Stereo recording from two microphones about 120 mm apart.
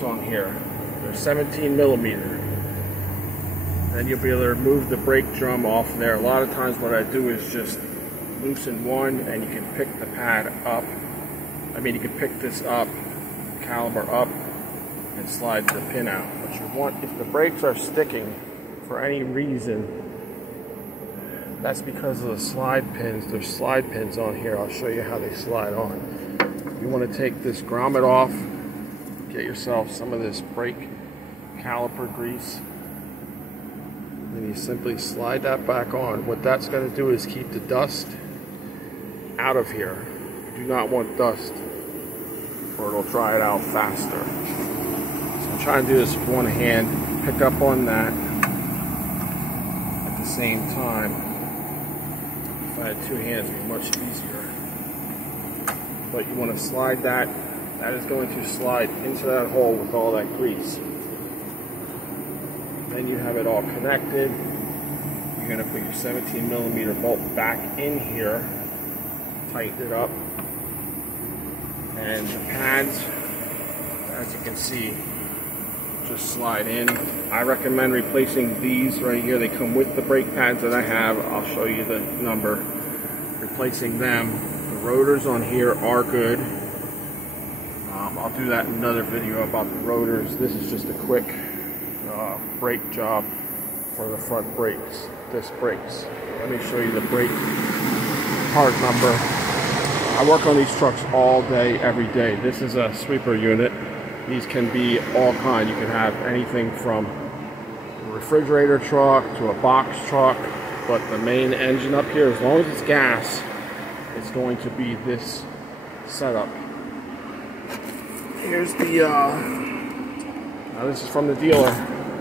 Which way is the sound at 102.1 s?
5° left (ahead or behind).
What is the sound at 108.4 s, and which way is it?
Speech, 15° left (ahead or behind).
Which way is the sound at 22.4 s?
5° left (ahead or behind).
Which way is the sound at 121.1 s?
15° left (ahead or behind).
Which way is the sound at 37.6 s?
Centre (ahead or behind).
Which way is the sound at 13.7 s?
10° left (ahead or behind).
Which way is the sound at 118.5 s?
25° left (ahead or behind).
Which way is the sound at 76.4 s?
Centre (ahead or behind).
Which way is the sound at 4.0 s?
Centre (ahead or behind).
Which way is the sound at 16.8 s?
25° left (ahead or behind).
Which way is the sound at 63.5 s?
30° left (ahead or behind).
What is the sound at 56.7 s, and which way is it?
Speech, 25° left (ahead or behind).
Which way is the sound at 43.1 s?
35° left (ahead or behind).